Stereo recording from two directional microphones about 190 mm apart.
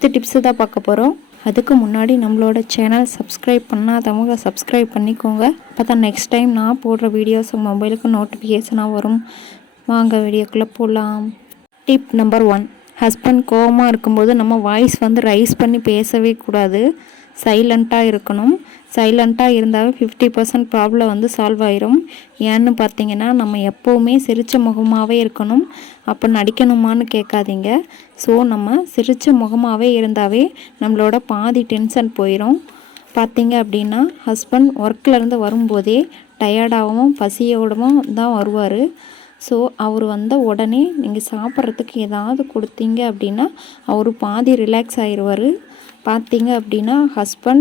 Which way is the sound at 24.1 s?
35° left (ahead or behind).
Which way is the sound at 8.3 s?
30° left (ahead or behind).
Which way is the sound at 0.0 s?
35° left (ahead or behind).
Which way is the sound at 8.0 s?
20° left (ahead or behind).